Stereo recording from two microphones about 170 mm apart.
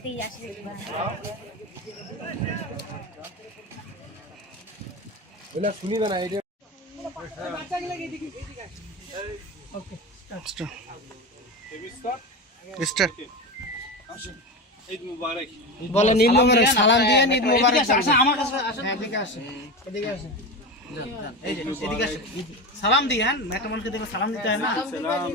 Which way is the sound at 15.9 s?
45° left (ahead or behind).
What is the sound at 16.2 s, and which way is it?
A man's voice, 65° left (ahead or behind).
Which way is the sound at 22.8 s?
90° left.